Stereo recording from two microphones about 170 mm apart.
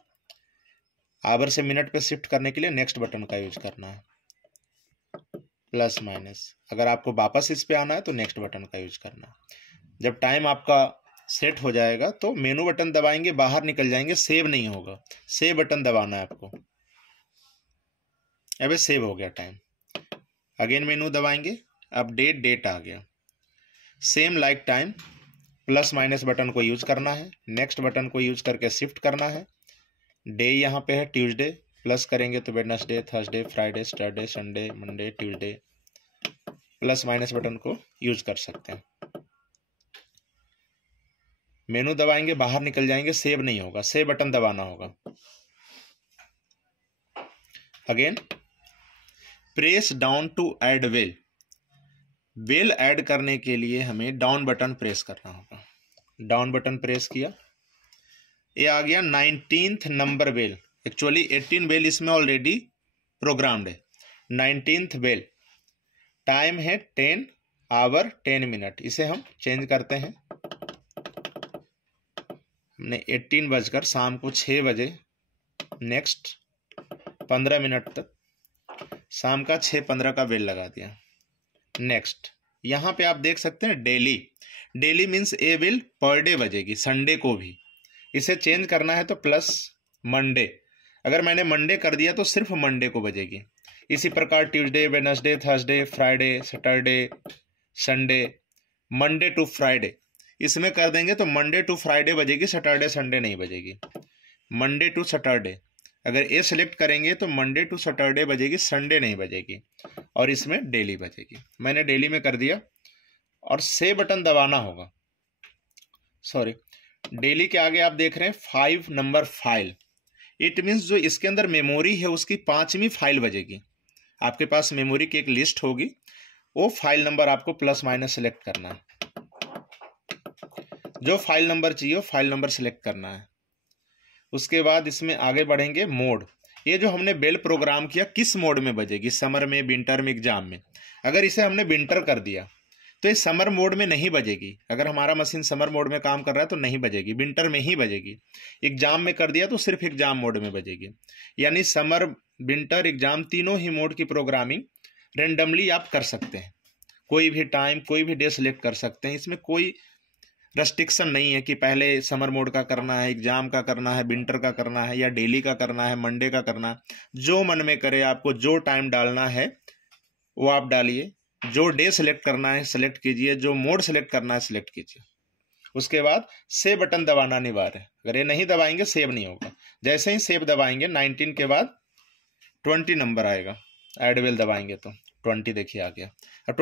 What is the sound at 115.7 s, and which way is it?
Clicking, 70° left (ahead or behind).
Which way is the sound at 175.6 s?
65° left (ahead or behind).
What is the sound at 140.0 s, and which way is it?
Speech, 55° left (ahead or behind).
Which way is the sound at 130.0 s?
5° left (ahead or behind).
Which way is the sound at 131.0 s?
65° left (ahead or behind).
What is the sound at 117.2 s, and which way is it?
Speech, 70° left (ahead or behind).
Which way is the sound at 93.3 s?
65° left (ahead or behind).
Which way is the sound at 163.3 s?
50° left (ahead or behind).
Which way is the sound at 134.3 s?
65° left (ahead or behind).